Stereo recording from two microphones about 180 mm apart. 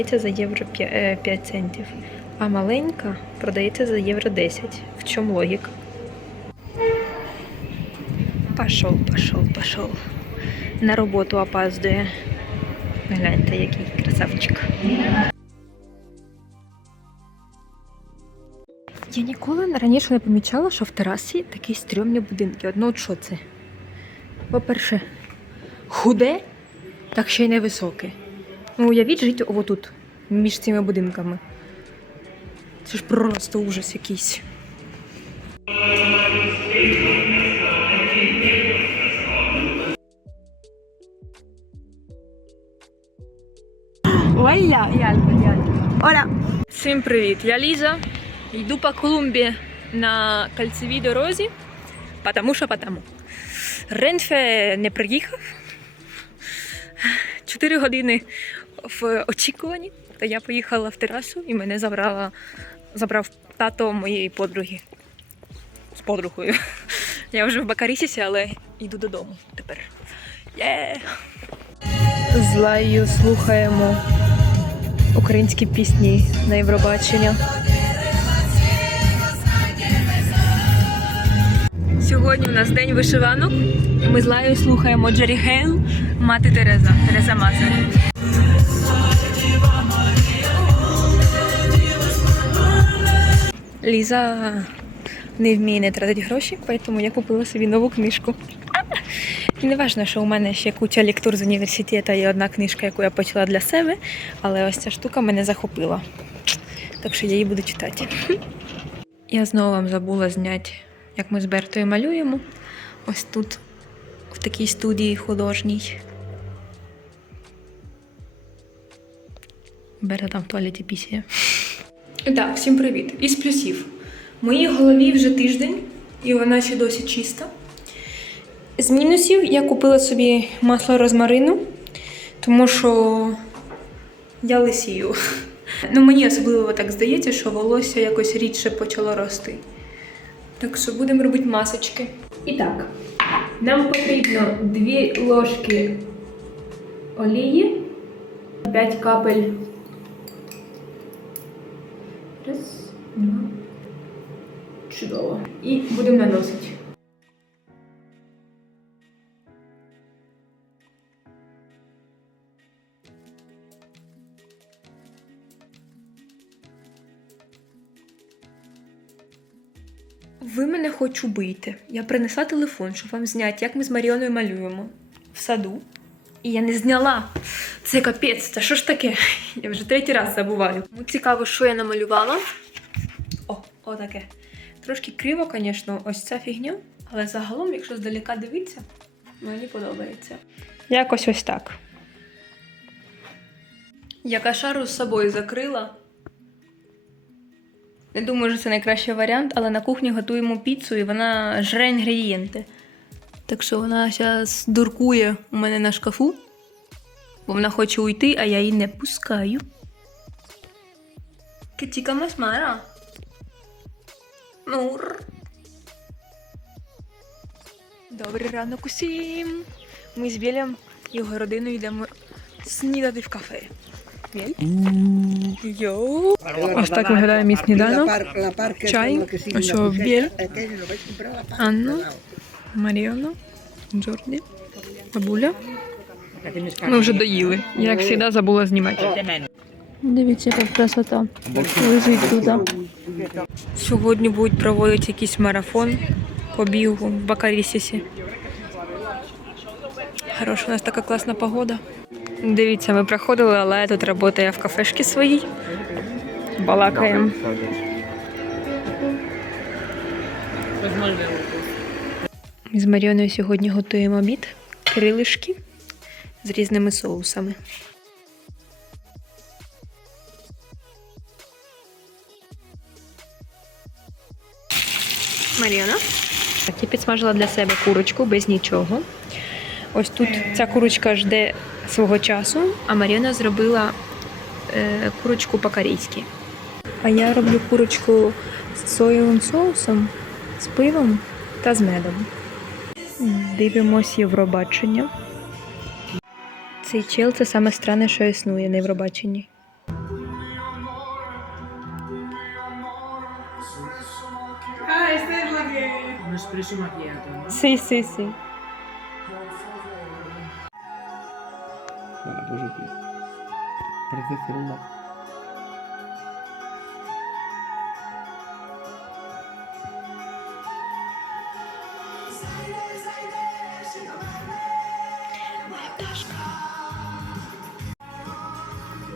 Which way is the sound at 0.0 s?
Centre (ahead or behind).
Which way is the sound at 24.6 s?
15° right (ahead or behind).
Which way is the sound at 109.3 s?
15° left (ahead or behind).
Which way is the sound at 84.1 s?
20° left (ahead or behind).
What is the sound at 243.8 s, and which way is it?
Speech, centre (ahead or behind).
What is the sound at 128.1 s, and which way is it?
Music, 30° right (ahead or behind).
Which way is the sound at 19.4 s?
15° left (ahead or behind).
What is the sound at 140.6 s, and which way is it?
Speech, 15° right (ahead or behind).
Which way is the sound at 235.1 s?
15° right (ahead or behind).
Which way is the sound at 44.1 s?
30° right (ahead or behind).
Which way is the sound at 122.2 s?
30° right (ahead or behind).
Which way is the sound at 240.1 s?
25° left (ahead or behind).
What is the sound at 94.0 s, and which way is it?
Speech, 15° right (ahead or behind).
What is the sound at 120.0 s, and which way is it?
Speech, 10° left (ahead or behind).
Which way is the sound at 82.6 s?
Centre (ahead or behind).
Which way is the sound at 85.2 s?
5° right (ahead or behind).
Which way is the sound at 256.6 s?
10° left (ahead or behind).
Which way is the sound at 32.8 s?
Centre (ahead or behind).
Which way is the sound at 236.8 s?
5° left (ahead or behind).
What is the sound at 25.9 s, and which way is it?
A woman's voice, centre (ahead or behind).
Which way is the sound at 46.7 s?
10° right (ahead or behind).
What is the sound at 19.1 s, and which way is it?
Speech, centre (ahead or behind).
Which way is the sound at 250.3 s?
Centre (ahead or behind).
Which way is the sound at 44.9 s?
5° left (ahead or behind).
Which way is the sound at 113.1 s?
5° left (ahead or behind).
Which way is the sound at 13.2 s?
5° left (ahead or behind).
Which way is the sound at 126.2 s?
15° right (ahead or behind).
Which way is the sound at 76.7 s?
35° left (ahead or behind).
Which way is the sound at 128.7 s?
10° right (ahead or behind).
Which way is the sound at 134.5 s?
20° right (ahead or behind).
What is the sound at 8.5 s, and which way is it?
A woman's voice, centre (ahead or behind).